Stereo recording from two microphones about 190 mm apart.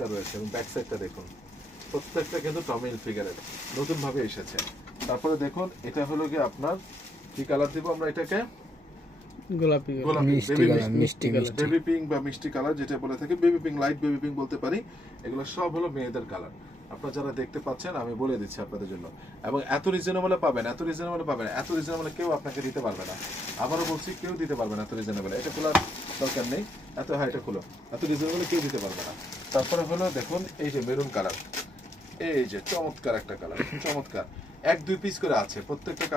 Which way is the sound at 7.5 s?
5° right (ahead or behind).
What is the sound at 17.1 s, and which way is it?
Speech, 5° right (ahead or behind).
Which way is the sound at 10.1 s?
15° right (ahead or behind).